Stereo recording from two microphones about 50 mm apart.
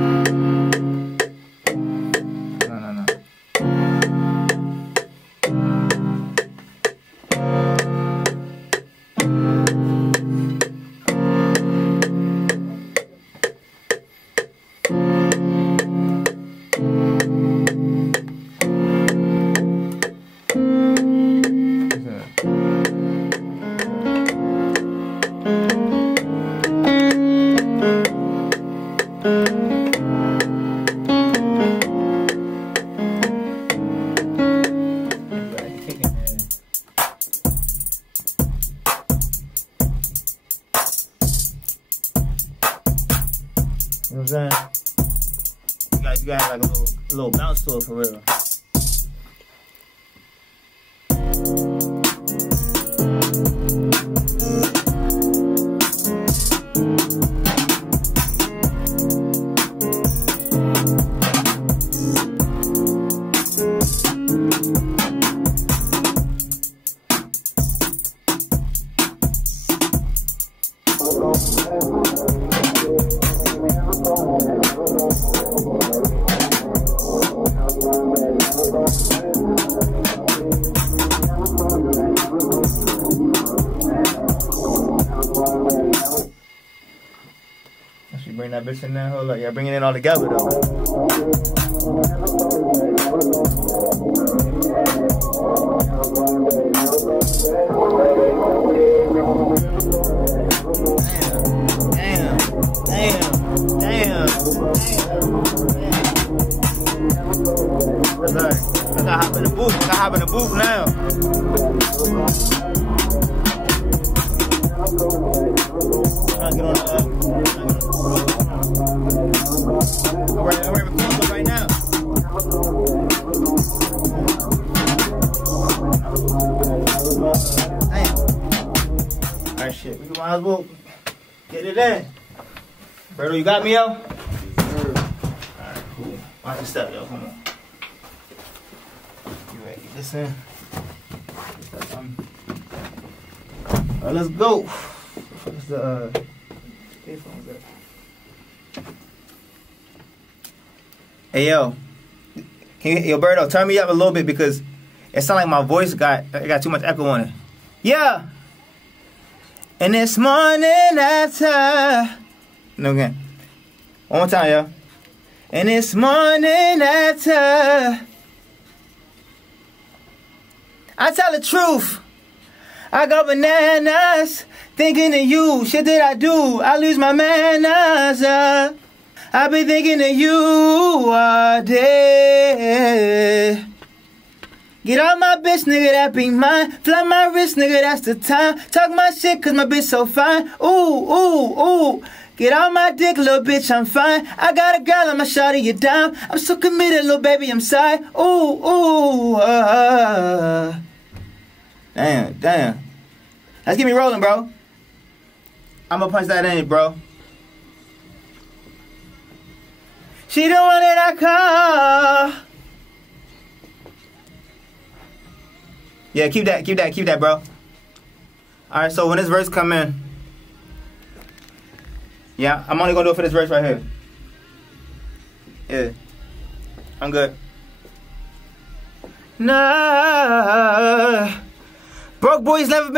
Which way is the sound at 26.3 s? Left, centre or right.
Centre.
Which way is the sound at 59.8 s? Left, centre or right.
Left.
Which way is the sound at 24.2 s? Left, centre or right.
Centre.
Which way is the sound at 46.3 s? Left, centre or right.
Centre.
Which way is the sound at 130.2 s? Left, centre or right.
Right.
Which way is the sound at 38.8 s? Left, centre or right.
Centre.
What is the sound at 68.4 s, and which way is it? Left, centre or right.
Music, left.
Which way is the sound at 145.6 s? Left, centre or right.
Centre.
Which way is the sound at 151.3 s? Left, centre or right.
Centre.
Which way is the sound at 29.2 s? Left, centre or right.
Left.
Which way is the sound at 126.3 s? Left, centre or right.
Centre.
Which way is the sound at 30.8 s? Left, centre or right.
Left.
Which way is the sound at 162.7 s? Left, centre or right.
Centre.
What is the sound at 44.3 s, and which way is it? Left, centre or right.
Music, centre.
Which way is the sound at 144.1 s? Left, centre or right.
Centre.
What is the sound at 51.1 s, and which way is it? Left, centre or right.
Music, left.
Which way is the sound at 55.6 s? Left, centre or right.
Centre.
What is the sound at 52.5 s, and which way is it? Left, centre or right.
Music, left.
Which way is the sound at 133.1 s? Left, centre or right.
Centre.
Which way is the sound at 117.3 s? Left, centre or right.
Left.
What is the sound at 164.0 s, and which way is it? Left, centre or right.
Speech, centre.